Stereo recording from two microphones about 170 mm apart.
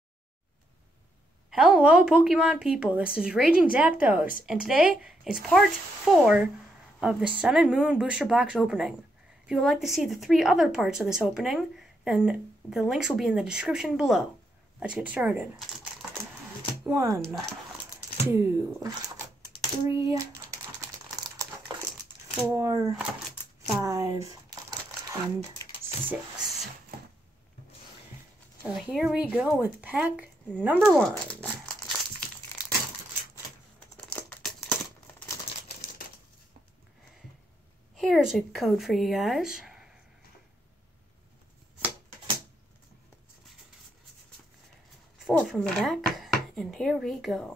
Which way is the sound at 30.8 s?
Centre (ahead or behind).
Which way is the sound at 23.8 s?
20° right (ahead or behind).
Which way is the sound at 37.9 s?
Centre (ahead or behind).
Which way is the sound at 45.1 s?
Centre (ahead or behind).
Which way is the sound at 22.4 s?
20° right (ahead or behind).